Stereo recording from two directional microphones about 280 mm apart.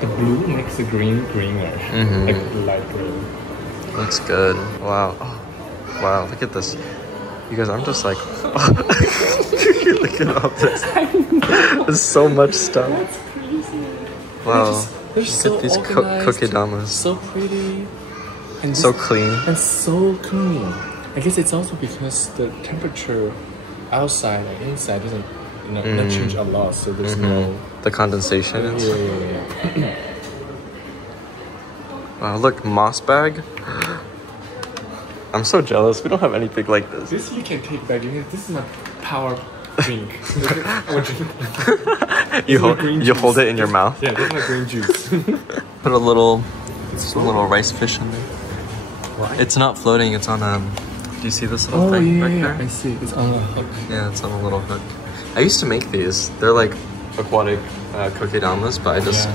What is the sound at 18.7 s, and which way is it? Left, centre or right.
Speech, centre.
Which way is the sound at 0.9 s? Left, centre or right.
Left.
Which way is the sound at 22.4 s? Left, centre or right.
Centre.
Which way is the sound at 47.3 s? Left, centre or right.
Centre.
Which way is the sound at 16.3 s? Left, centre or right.
Centre.